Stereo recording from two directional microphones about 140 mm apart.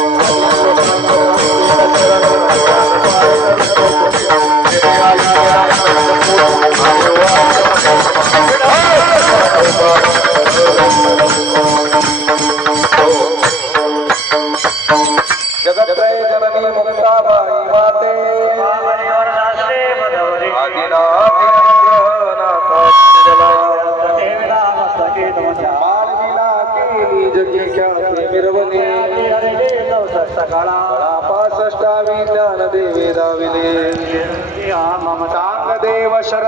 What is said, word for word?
जगत्रय जननी मुक्ताबाई माते पासष्टावी ज्ञान देवे दाविले ममतांग देव शरण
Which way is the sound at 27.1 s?
85° right.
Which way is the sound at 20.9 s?
20° left (ahead or behind).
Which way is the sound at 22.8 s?
10° right (ahead or behind).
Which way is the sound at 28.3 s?
45° right (ahead or behind).